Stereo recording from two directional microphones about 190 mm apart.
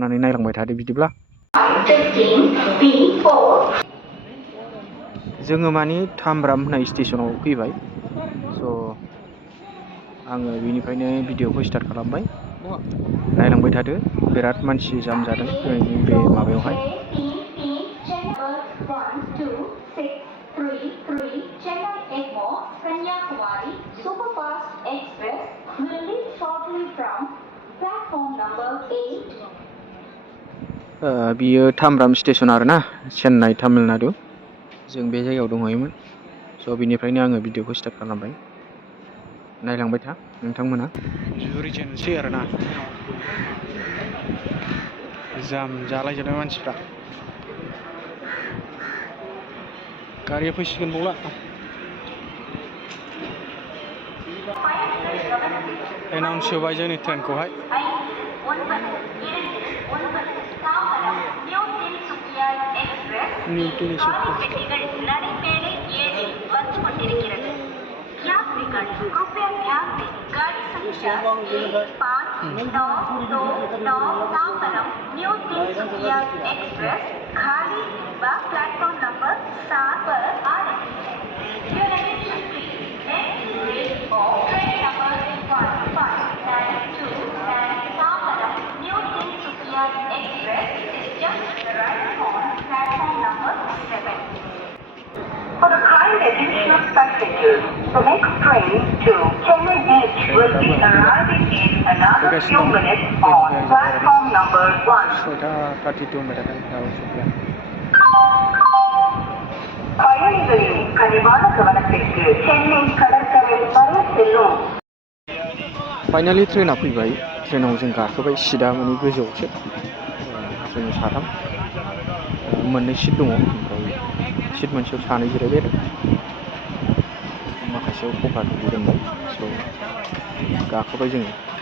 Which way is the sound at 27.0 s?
45° left (ahead or behind).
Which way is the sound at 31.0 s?
10° right (ahead or behind).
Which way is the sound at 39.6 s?
10° right (ahead or behind).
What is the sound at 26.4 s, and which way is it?
A woman's voice, 35° left (ahead or behind).